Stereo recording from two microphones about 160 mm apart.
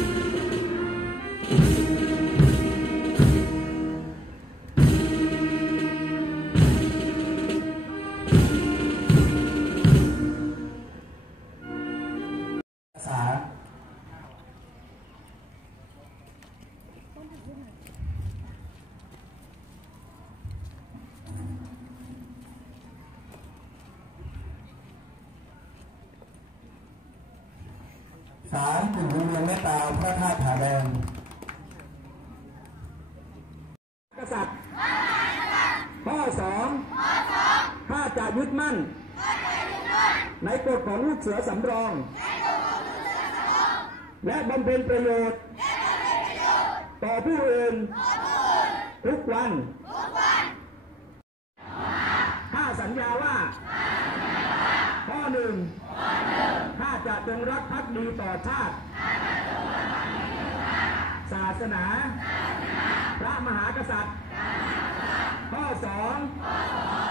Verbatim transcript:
สามถึงโรงเรียนแม่ตาพระธาตุผาแดงกษัตริย์ข้อสองข้าจะยึดมั่นในกฎของลูกเสือสำรองและบำเพ็ญประโยชน์ต่อผู้อื่นทุกวันข้าสัญญาว่าข้อหนึ่งข้าจะจงรักภักดีต่อชาติศาสนาพระมหากษัตริย์ข้อสอง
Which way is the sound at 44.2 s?
20° right (ahead or behind).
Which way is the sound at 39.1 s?
25° left (ahead or behind).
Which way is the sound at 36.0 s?
10° right (ahead or behind).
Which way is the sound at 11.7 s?
35° left (ahead or behind).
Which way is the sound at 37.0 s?
20° left (ahead or behind).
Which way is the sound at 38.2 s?
10° right (ahead or behind).